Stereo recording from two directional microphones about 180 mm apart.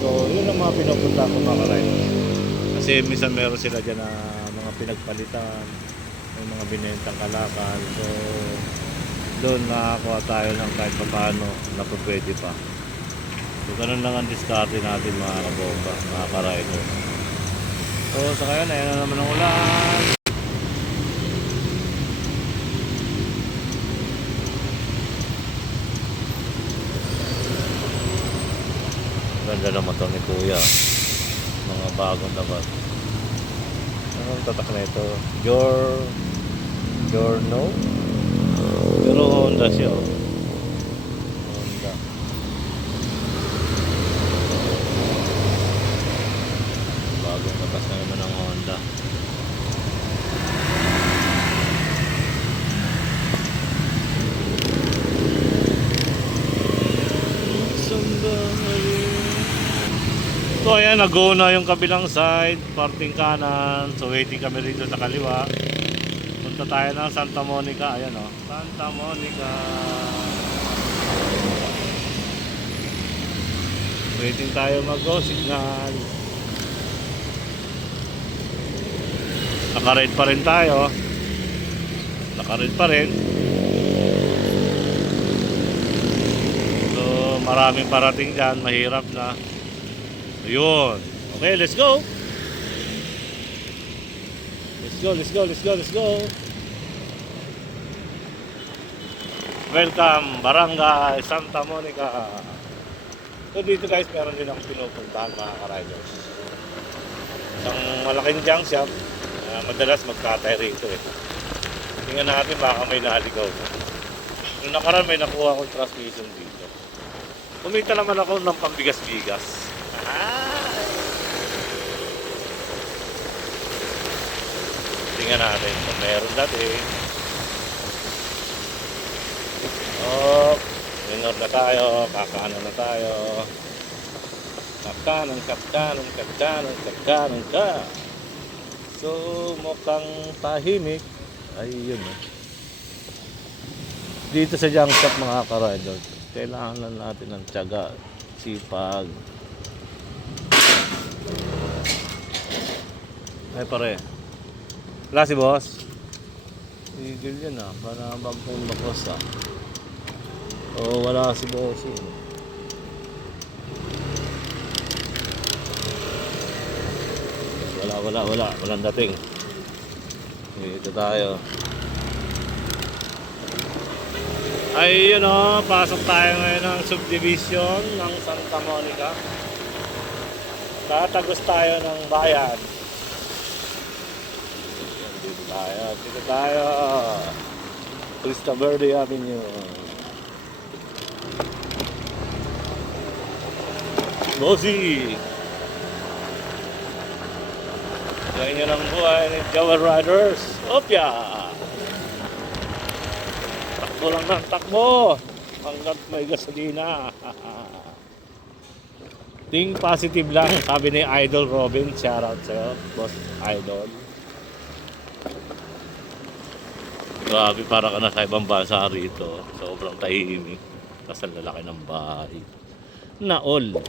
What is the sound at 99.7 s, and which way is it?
Speech, 5° right (ahead or behind).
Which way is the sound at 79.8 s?
5° right (ahead or behind).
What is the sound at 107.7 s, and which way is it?
Speech, 15° right (ahead or behind).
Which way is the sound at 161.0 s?
10° right (ahead or behind).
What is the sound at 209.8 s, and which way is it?
Speech, 15° right (ahead or behind).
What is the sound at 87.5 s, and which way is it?
Speech, 5° right (ahead or behind).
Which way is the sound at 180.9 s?
15° right (ahead or behind).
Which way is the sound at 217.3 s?
10° right (ahead or behind).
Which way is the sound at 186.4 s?
15° right (ahead or behind).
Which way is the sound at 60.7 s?
5° right (ahead or behind).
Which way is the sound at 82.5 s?
Centre (ahead or behind).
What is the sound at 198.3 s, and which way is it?
Speech, centre (ahead or behind).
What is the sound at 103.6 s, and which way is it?
Speech, 10° right (ahead or behind).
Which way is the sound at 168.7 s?
20° right (ahead or behind).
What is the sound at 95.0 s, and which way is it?
Speech, 20° right (ahead or behind).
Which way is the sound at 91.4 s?
15° right (ahead or behind).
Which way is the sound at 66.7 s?
15° right (ahead or behind).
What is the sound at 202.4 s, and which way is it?
Music, centre (ahead or behind).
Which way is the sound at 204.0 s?
10° right (ahead or behind).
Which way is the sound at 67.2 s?
15° right (ahead or behind).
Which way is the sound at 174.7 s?
5° right (ahead or behind).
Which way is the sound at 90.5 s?
Centre (ahead or behind).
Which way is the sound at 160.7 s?
5° left (ahead or behind).